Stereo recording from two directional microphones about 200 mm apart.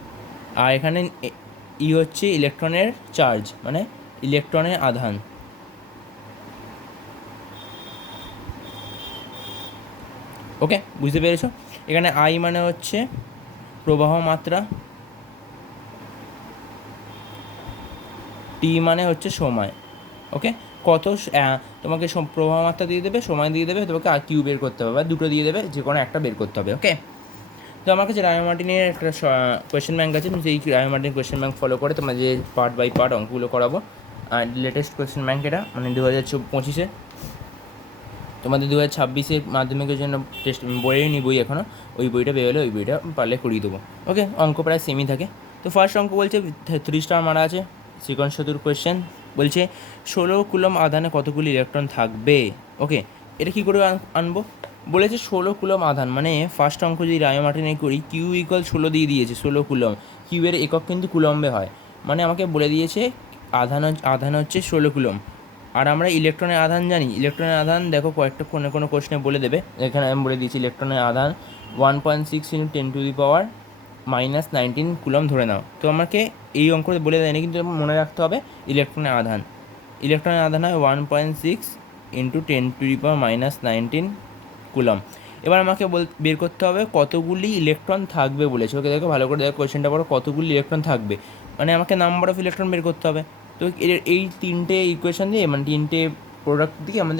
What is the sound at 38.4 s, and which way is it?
Speech, 25° left (ahead or behind).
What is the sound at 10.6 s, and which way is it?
Speech, 35° left (ahead or behind).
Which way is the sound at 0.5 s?
35° left (ahead or behind).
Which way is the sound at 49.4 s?
45° left (ahead or behind).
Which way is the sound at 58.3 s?
35° left (ahead or behind).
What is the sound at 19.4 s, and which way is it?
Speech, 30° left (ahead or behind).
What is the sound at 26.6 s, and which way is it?
Speech, 45° left (ahead or behind).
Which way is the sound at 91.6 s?
40° left (ahead or behind).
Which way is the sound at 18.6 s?
30° left (ahead or behind).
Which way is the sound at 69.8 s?
20° left (ahead or behind).